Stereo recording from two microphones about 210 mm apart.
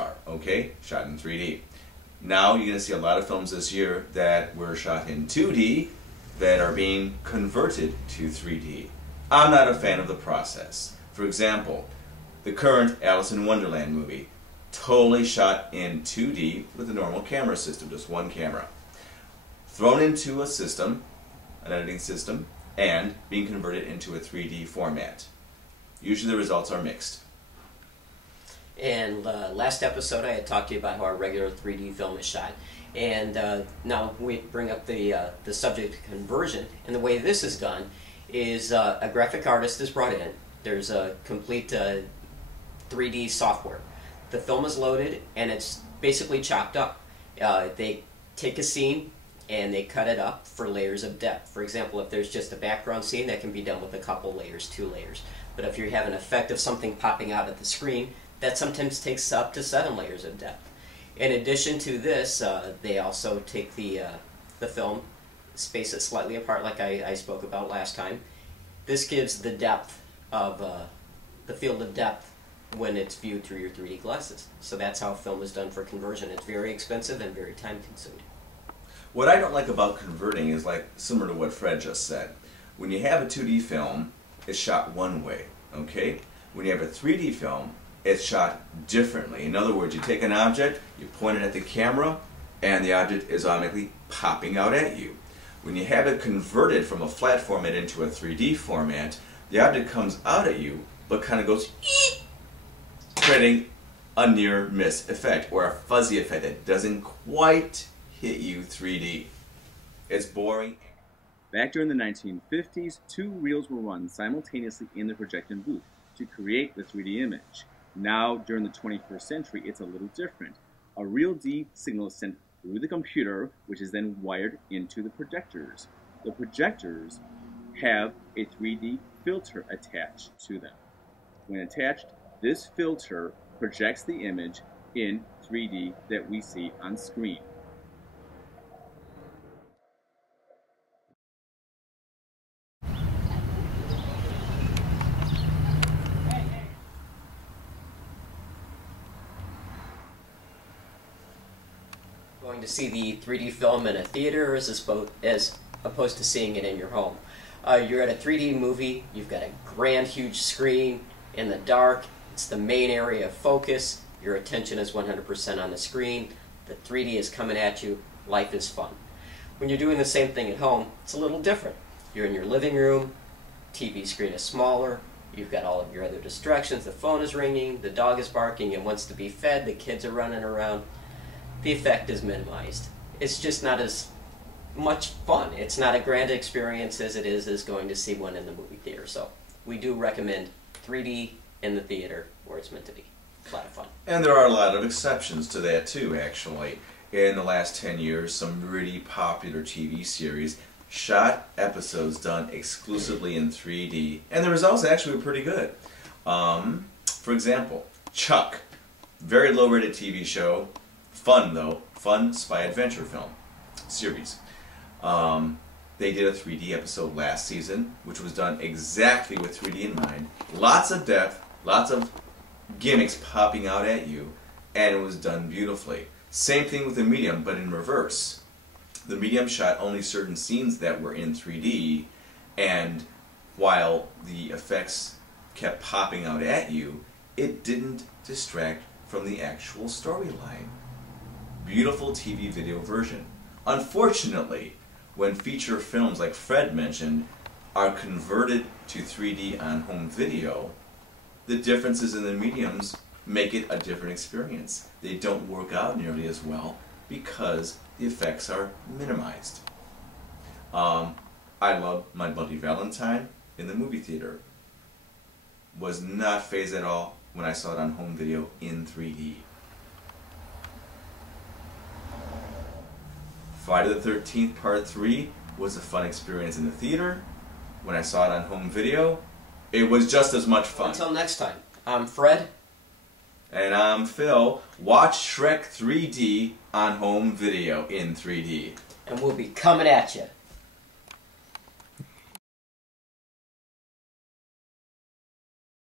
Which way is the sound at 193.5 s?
Centre (ahead or behind).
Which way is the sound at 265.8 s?
Centre (ahead or behind).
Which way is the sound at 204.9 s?
Centre (ahead or behind).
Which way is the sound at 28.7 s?
Centre (ahead or behind).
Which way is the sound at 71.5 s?
Centre (ahead or behind).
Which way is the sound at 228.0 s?
Centre (ahead or behind).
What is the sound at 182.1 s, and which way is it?
Speech, centre (ahead or behind).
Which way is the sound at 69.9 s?
Centre (ahead or behind).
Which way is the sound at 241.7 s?
Centre (ahead or behind).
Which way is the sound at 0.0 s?
Centre (ahead or behind).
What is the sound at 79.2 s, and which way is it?
A man's voice, centre (ahead or behind).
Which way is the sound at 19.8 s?
Centre (ahead or behind).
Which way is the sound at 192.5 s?
15° right (ahead or behind).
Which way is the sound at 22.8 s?
Centre (ahead or behind).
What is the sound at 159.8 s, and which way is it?
Speech, centre (ahead or behind).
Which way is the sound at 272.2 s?
15° right (ahead or behind).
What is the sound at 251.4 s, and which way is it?
Speech, centre (ahead or behind).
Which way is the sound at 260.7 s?
Centre (ahead or behind).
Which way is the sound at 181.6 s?
Centre (ahead or behind).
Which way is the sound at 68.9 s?
Centre (ahead or behind).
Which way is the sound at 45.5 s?
Centre (ahead or behind).